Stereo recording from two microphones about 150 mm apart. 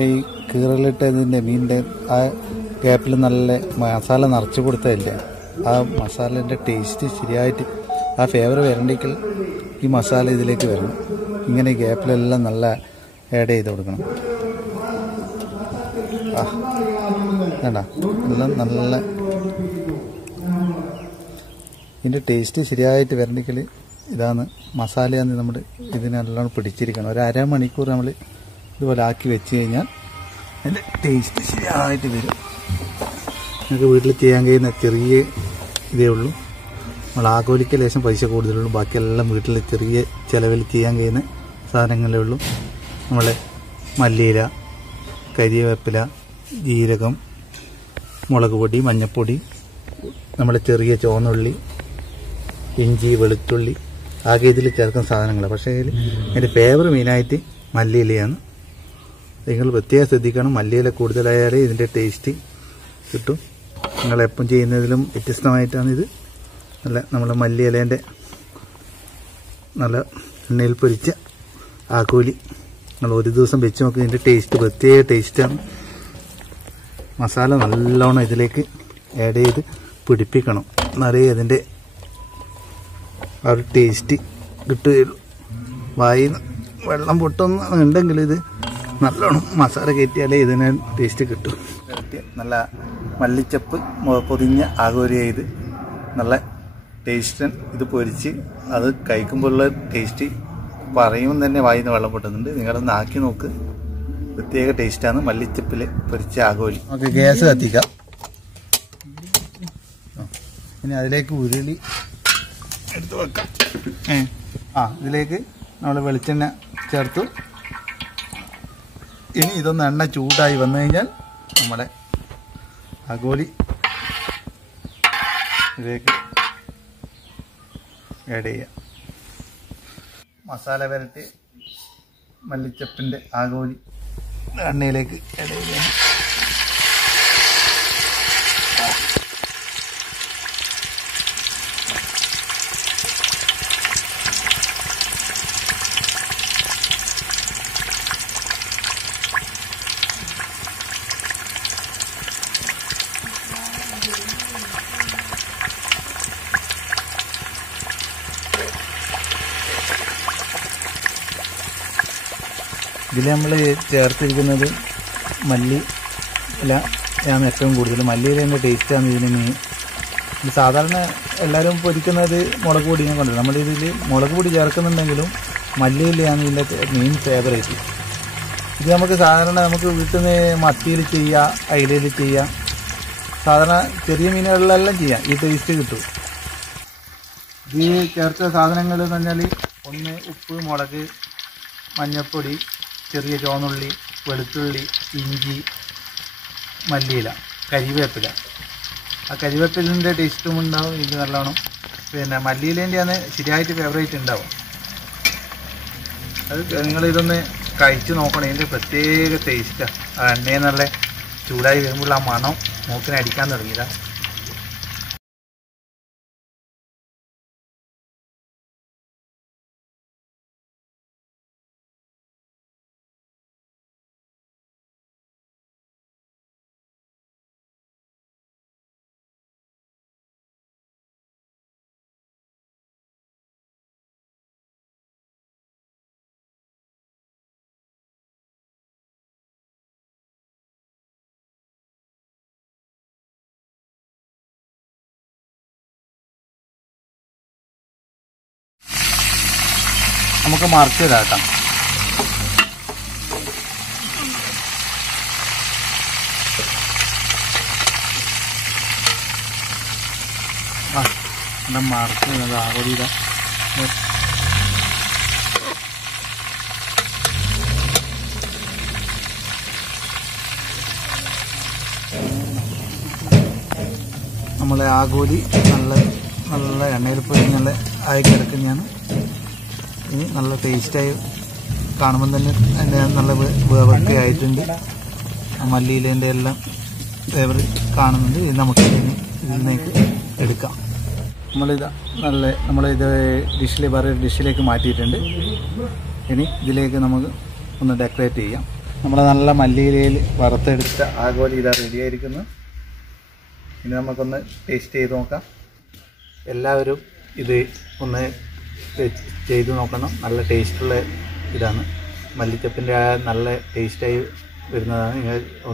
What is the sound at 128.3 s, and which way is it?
Speech, 10° left (ahead or behind).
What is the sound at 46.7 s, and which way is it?
Speech, 40° left (ahead or behind).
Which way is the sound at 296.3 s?
25° left (ahead or behind).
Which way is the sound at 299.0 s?
45° left (ahead or behind).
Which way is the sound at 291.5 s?
30° left (ahead or behind).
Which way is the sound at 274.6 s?
30° left (ahead or behind).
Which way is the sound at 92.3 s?
5° left (ahead or behind).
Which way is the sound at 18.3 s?
30° left (ahead or behind).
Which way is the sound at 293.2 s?
30° left (ahead or behind).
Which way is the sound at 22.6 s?
25° left (ahead or behind).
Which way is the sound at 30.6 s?
20° left (ahead or behind).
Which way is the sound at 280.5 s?
30° left (ahead or behind).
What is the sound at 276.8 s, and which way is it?
Speech, 30° left (ahead or behind).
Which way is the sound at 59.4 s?
30° left (ahead or behind).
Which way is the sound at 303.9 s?
20° right (ahead or behind).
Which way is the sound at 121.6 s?
35° left (ahead or behind).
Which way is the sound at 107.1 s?
40° left (ahead or behind).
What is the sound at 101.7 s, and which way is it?
A man's voice, centre (ahead or behind).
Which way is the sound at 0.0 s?
30° left (ahead or behind).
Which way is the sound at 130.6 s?
10° right (ahead or behind).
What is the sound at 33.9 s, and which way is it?
Speech, 35° left (ahead or behind).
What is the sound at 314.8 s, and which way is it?
Speech, 25° right (ahead or behind).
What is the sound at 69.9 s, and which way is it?
Speech, 25° left (ahead or behind).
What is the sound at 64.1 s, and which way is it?
Speech, 20° left (ahead or behind).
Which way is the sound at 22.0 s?
30° left (ahead or behind).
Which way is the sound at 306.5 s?
30° right (ahead or behind).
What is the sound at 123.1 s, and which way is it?
Dishes, 20° left (ahead or behind).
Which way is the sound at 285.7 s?
35° left (ahead or behind).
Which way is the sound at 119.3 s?
25° left (ahead or behind).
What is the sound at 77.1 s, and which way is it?
Speech, 10° left (ahead or behind).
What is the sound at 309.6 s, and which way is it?
Speech, 30° right (ahead or behind).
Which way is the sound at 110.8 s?
30° left (ahead or behind).